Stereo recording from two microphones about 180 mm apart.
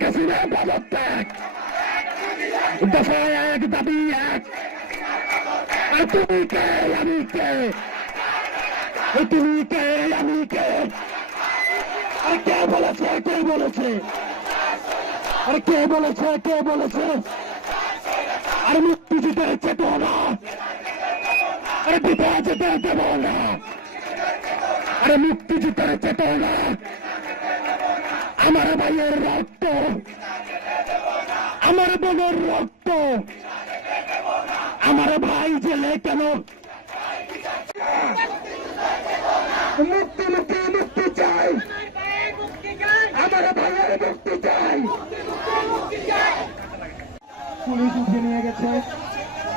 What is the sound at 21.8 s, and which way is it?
Speech, 45° right (ahead or behind).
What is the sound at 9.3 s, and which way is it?
Speech, 45° right (ahead or behind).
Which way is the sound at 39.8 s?
70° right (ahead or behind).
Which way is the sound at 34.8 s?
40° right (ahead or behind).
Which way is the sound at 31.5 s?
45° right (ahead or behind).